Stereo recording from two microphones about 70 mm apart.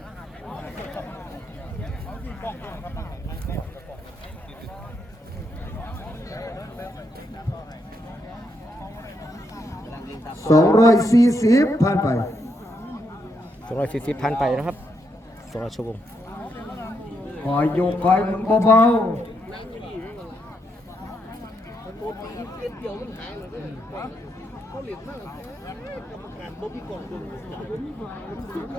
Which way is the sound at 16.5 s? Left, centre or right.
Left.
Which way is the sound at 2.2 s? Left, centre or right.
Left.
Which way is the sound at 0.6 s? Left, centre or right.
Left.